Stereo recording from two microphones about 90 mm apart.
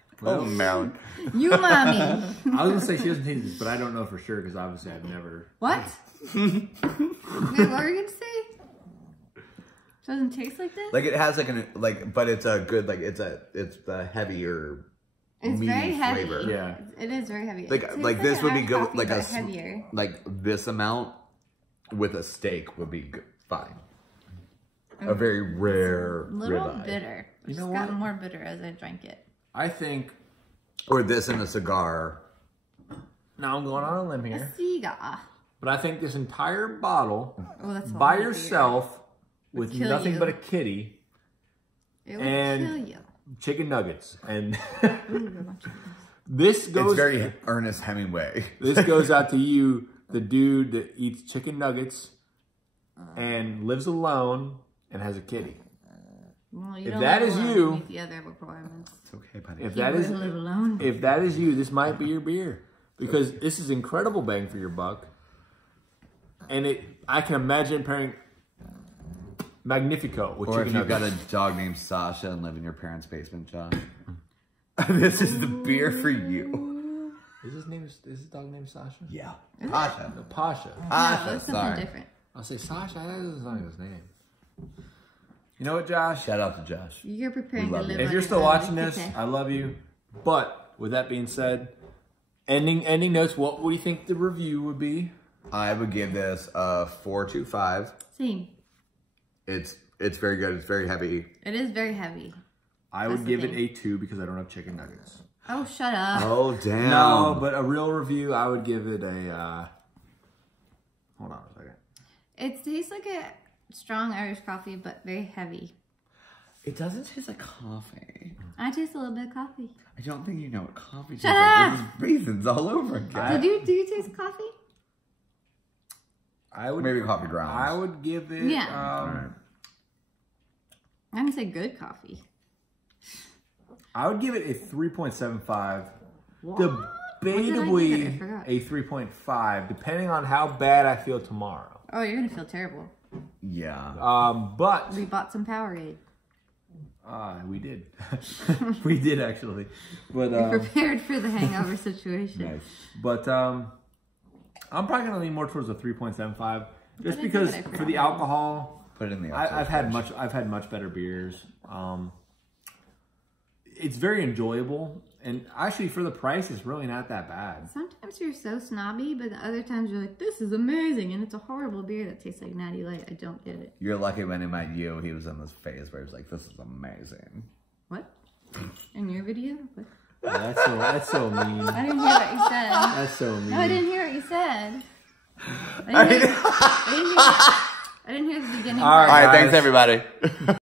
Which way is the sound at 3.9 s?
35° right (ahead or behind).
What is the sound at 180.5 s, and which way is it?
Speech, 20° left (ahead or behind).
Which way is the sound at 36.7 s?
40° right (ahead or behind).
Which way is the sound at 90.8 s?
75° right (ahead or behind).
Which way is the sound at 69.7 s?
45° right (ahead or behind).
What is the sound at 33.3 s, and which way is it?
Speech, 50° right (ahead or behind).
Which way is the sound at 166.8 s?
25° right (ahead or behind).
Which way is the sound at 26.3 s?
5° right (ahead or behind).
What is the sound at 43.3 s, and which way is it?
Speech, 35° right (ahead or behind).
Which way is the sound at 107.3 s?
30° right (ahead or behind).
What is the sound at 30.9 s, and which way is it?
Speech, 35° left (ahead or behind).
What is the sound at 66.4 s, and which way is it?
Speech, 60° right (ahead or behind).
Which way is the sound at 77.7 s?
55° right (ahead or behind).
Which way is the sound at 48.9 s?
60° right (ahead or behind).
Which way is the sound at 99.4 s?
35° left (ahead or behind).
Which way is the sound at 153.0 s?
30° right (ahead or behind).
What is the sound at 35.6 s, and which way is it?
Speech, 70° right (ahead or behind).